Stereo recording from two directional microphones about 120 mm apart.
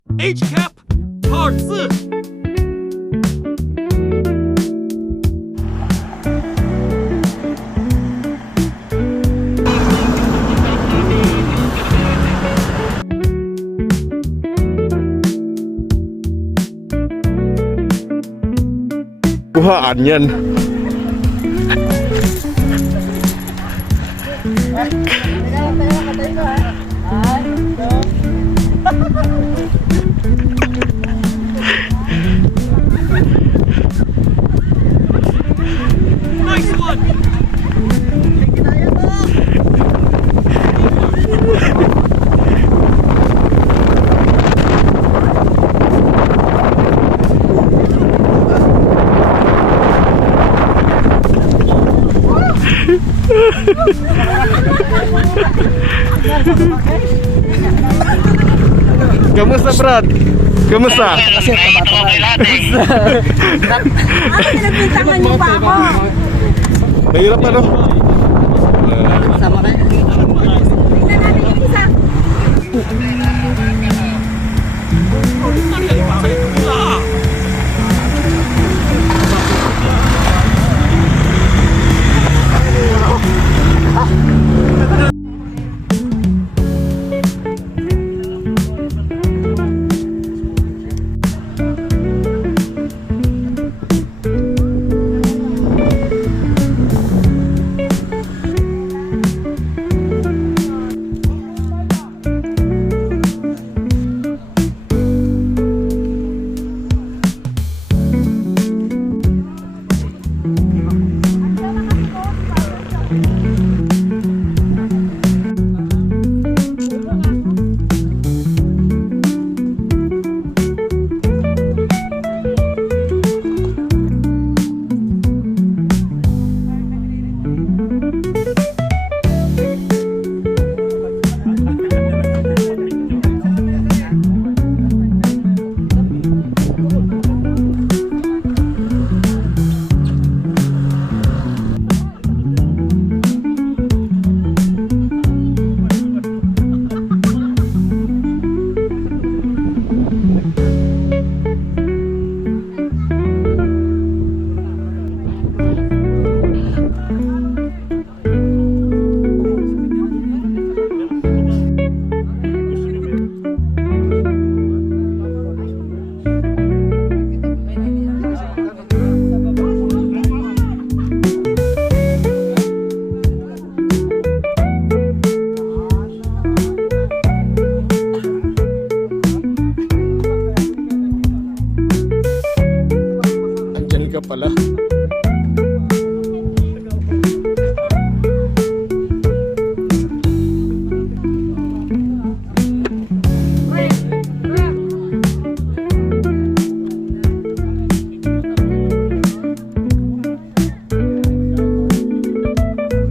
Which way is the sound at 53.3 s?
10° right (ahead or behind).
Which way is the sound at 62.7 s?
15° right (ahead or behind).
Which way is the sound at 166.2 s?
Centre (ahead or behind).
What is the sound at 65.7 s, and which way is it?
Speech, 30° right (ahead or behind).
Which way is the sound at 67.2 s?
35° right (ahead or behind).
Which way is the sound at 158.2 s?
Centre (ahead or behind).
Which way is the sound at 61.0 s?
Centre (ahead or behind).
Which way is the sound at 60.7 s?
10° right (ahead or behind).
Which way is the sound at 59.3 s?
5° right (ahead or behind).